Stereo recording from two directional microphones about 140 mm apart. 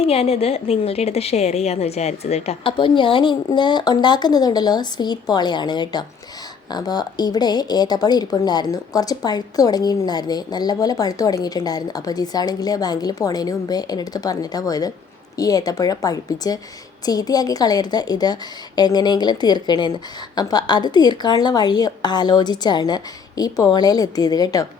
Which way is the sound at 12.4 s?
25° left (ahead or behind).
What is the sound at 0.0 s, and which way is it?
A woman's voice, 45° left (ahead or behind).